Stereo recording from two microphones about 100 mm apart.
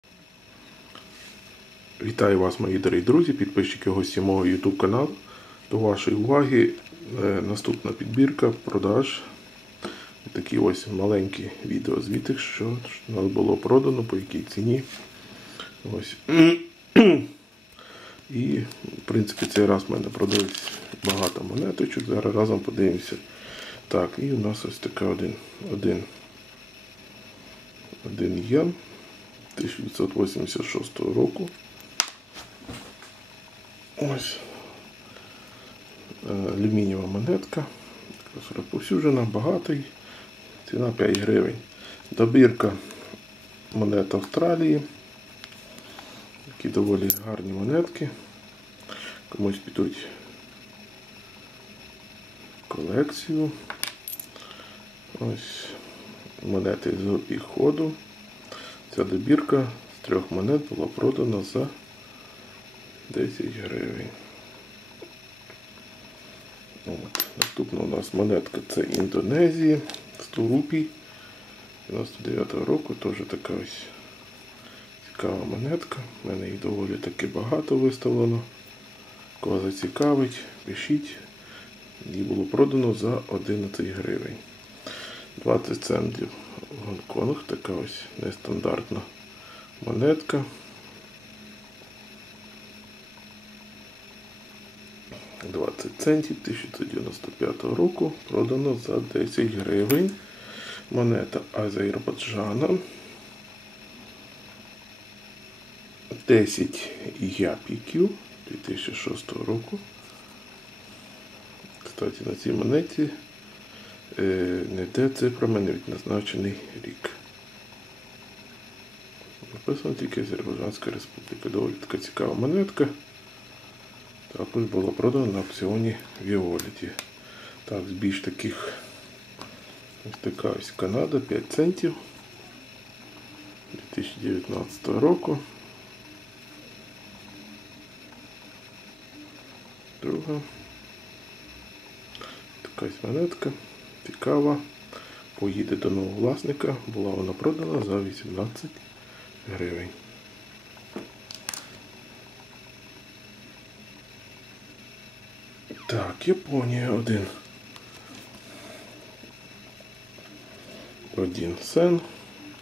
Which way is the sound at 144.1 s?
5° left (ahead or behind).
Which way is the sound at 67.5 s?
10° left (ahead or behind).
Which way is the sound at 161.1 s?
Centre (ahead or behind).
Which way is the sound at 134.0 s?
5° left (ahead or behind).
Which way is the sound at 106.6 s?
Centre (ahead or behind).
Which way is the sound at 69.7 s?
5° right (ahead or behind).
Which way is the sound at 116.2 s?
Centre (ahead or behind).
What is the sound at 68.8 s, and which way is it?
Speech, 10° right (ahead or behind).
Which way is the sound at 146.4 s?
5° left (ahead or behind).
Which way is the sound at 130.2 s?
Centre (ahead or behind).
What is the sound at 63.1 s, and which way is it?
Speech, 5° left (ahead or behind).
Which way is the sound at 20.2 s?
20° right (ahead or behind).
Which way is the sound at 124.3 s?
Centre (ahead or behind).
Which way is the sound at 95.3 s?
Centre (ahead or behind).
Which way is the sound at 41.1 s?
10° left (ahead or behind).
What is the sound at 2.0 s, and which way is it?
Speech, 5° left (ahead or behind).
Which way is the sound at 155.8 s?
Centre (ahead or behind).